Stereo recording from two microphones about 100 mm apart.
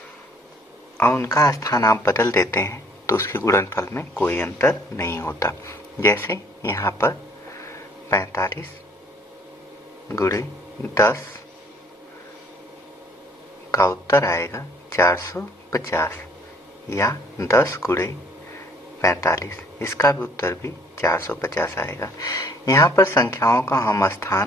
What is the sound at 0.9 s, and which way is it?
Speech, 25° left (ahead or behind).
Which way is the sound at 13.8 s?
25° left (ahead or behind).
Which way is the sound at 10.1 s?
30° left (ahead or behind).